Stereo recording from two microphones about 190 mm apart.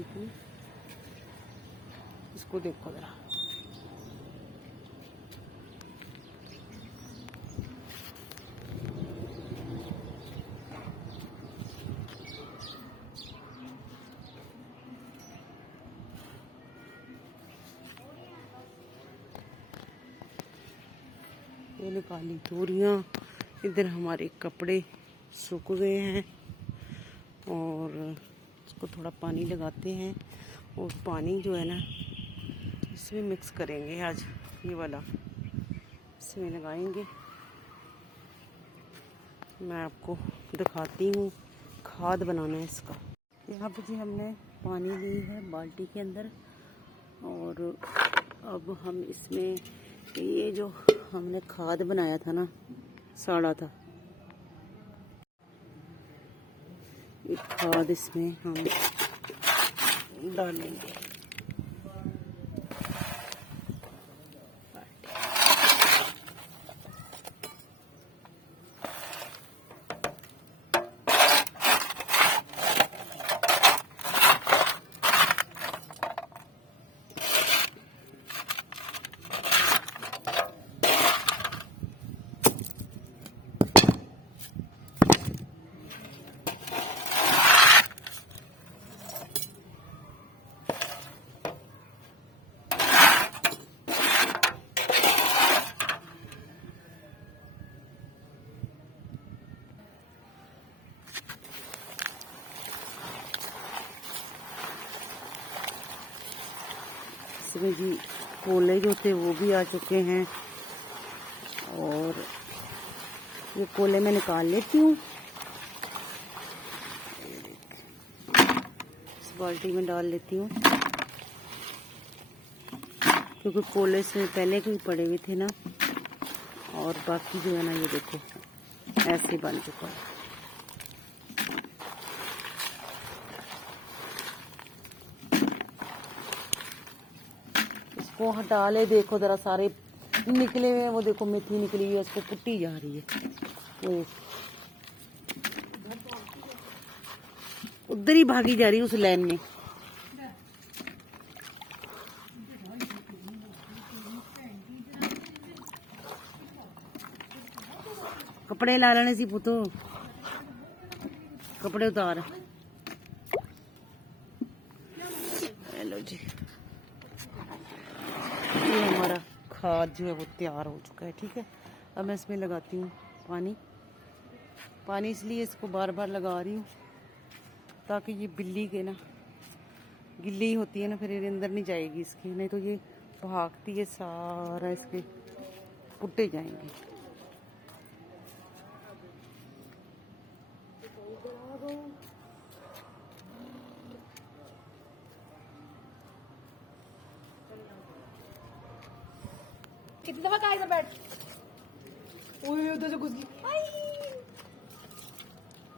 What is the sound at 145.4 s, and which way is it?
Bird, 45° left (ahead or behind).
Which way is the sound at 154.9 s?
55° left (ahead or behind).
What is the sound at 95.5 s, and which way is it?
Dishes, 10° left (ahead or behind).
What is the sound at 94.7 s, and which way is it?
Rub, 45° left (ahead or behind).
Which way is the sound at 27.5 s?
5° right (ahead or behind).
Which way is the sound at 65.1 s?
10° right (ahead or behind).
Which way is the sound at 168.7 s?
5° left (ahead or behind).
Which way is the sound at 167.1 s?
10° right (ahead or behind).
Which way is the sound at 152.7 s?
55° left (ahead or behind).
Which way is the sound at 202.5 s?
30° right (ahead or behind).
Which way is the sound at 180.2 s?
Centre (ahead or behind).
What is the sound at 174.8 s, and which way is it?
Speech, centre (ahead or behind).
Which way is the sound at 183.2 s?
10° left (ahead or behind).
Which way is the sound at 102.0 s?
15° right (ahead or behind).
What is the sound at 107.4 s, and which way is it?
Speech, 10° left (ahead or behind).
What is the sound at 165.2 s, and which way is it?
Zipper, centre (ahead or behind).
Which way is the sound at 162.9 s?
55° left (ahead or behind).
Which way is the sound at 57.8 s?
15° left (ahead or behind).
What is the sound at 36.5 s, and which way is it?
Speech, 10° left (ahead or behind).